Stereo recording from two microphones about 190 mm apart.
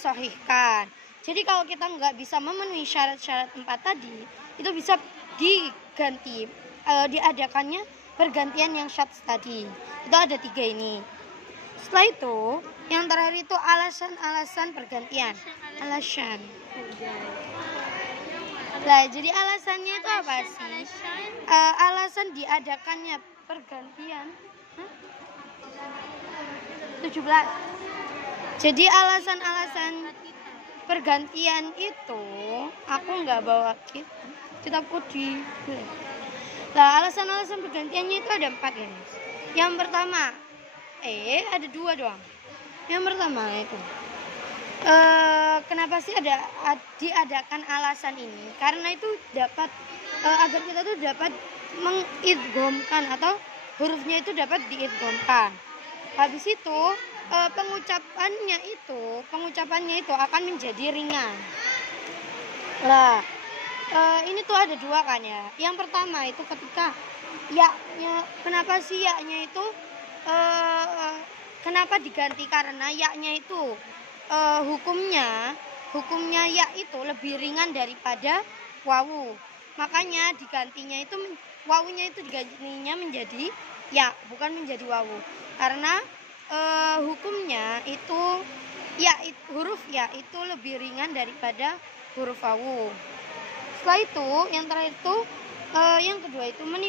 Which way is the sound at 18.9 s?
15° right (ahead or behind).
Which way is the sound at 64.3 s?
15° right (ahead or behind).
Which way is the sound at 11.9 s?
10° right (ahead or behind).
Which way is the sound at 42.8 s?
15° right (ahead or behind).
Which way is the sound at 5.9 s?
15° right (ahead or behind).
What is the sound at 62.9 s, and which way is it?
Speech, 20° right (ahead or behind).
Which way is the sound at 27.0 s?
5° right (ahead or behind).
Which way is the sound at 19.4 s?
15° right (ahead or behind).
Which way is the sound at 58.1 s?
15° right (ahead or behind).